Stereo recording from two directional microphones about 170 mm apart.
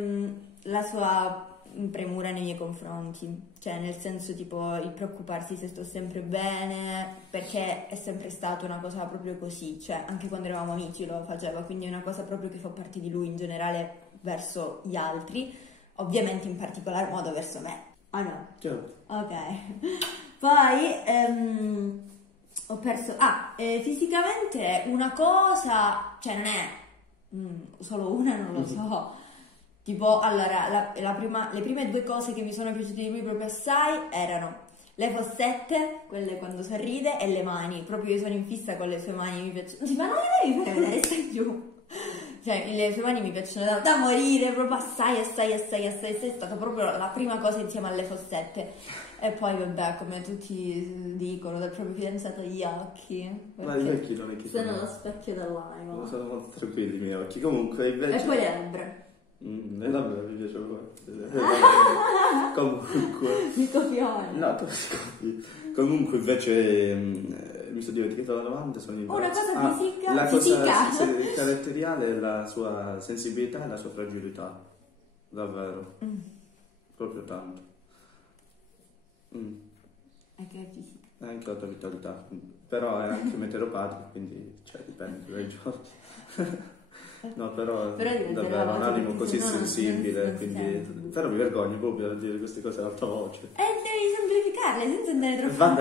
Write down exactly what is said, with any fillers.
la sua premura nei miei confronti, cioè nel senso tipo il preoccuparsi se sto sempre bene, perché è sempre stata una cosa proprio così, cioè anche quando eravamo amici lo faceva, quindi è una cosa proprio che fa parte di lui in generale verso gli altri, ovviamente in particolar modo verso me. Ah no? Certo. Ok. Poi ehm, ho perso... Ah, eh, fisicamente una cosa, cioè non è mm, solo una, non lo so. Tipo, allora, la, la prima, le prime due cose che mi sono piaciute di lui proprio assai erano le fossette, quelle quando sorride, e le mani. Proprio io sono in fissa con le sue mani, mi piacciono... Ma non le devi fare vedere, stai giù. Cioè, le sue mani mi piacciono da, da morire, proprio assai, assai, assai, assai, assai. È stata proprio la prima cosa insieme alle fossette. E poi, vabbè, come tutti dicono, dal proprio fidanzato gli occhi. Ma gli occhi non è che sono lo specchio dell'anima. Non sono molto tranquilli i miei occhi, comunque invece... E poi le labbra. Mm, le labbra mi piacciono. Comunque... Mi copione. No, tu scopi. Comunque invece... mi sono dimenticato la domanda, sono in una cosa ah, fisica, la cosa fisica. caratteriale è la sua sensibilità e la sua fragilità, davvero, mm. proprio tanto. Mm. Anche la fisica. Anche la tua vitalità, però è anche meteoropatico, quindi cioè, dipende dai giorni. No, però, però davvero un animo così no, sensibile, non quindi non però mi vergogno proprio a dire queste cose ad alta voce. E devi semplificarle senza andare troppo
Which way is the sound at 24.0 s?
45° left (ahead or behind).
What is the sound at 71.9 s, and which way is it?
Speech, 30° left (ahead or behind).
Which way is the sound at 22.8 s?
45° left (ahead or behind).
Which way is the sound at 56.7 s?
30° left (ahead or behind).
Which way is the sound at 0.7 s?
45° left (ahead or behind).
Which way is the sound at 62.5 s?
30° left (ahead or behind).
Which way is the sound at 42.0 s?
45° left (ahead or behind).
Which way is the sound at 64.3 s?
25° left (ahead or behind).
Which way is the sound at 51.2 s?
40° left (ahead or behind).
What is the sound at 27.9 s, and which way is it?
A woman's voice, 45° left (ahead or behind).